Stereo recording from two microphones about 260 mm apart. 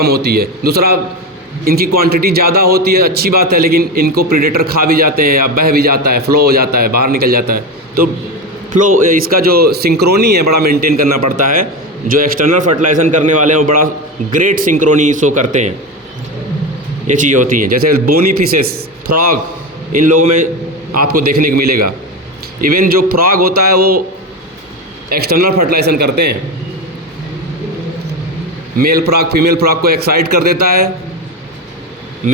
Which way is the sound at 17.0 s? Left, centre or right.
Right.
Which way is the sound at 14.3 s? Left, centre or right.
Right.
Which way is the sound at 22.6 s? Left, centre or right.
Right.